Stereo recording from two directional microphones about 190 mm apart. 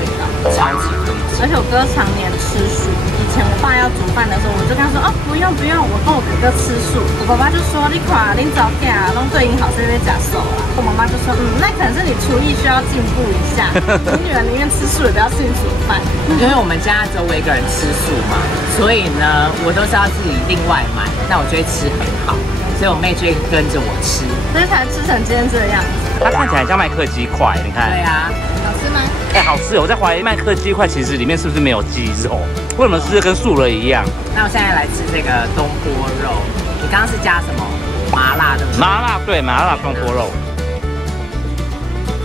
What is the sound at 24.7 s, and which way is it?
Speech, 25° right (ahead or behind).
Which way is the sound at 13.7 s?
Centre (ahead or behind).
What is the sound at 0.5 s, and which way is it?
Music, centre (ahead or behind).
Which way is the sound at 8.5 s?
15° right (ahead or behind).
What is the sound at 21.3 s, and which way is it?
Speech, centre (ahead or behind).